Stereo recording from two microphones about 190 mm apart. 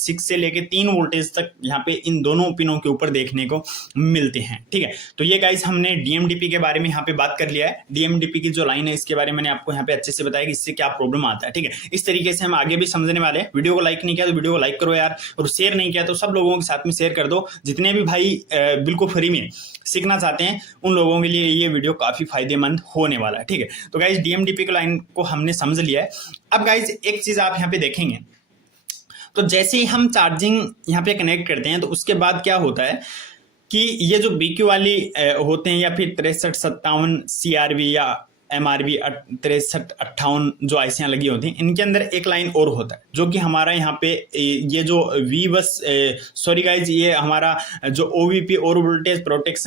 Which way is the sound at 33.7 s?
35° right (ahead or behind).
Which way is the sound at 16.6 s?
35° right (ahead or behind).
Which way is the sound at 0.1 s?
40° right (ahead or behind).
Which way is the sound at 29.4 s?
40° right (ahead or behind).